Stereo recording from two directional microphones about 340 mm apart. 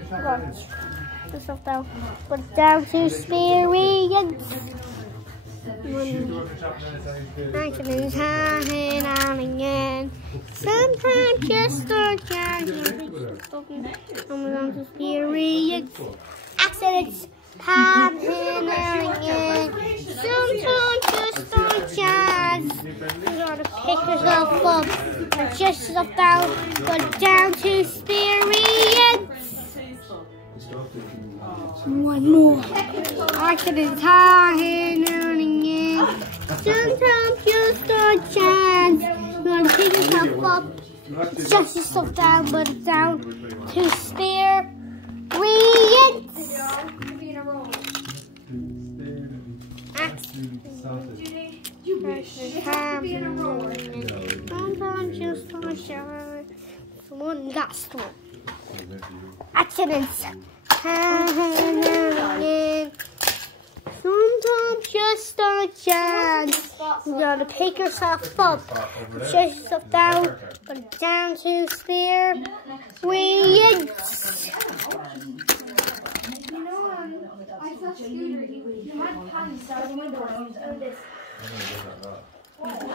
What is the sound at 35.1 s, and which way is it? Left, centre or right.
Child singing, centre.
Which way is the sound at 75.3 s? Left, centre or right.
Left.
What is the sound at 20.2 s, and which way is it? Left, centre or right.
Speech, centre.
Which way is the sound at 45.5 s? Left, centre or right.
Centre.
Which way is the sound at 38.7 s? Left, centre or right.
Centre.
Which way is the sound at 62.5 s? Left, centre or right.
Centre.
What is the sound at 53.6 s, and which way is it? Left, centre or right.
Speech, centre.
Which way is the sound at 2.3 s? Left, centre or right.
Centre.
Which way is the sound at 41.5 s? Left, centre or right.
Centre.